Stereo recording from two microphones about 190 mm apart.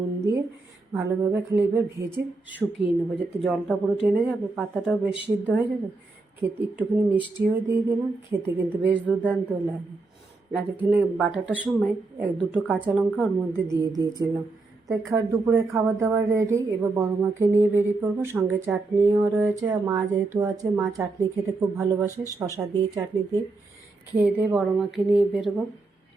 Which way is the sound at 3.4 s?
Centre (ahead or behind).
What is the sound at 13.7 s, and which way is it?
A woman's voice, 20° right (ahead or behind).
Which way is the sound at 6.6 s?
10° right (ahead or behind).